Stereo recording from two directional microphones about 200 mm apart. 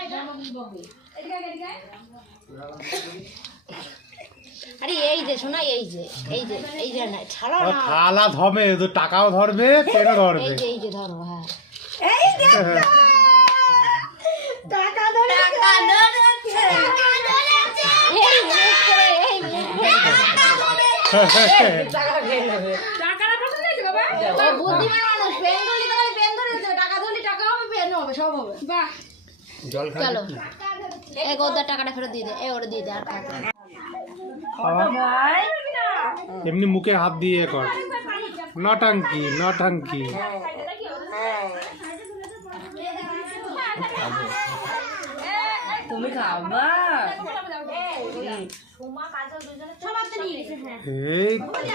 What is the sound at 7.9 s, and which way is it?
A man's voice, 25° left (ahead or behind).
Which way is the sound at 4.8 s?
40° left (ahead or behind).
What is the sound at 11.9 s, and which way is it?
A child's voice, 50° left (ahead or behind).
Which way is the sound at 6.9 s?
35° left (ahead or behind).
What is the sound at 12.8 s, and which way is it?
Baby cry, 50° left (ahead or behind).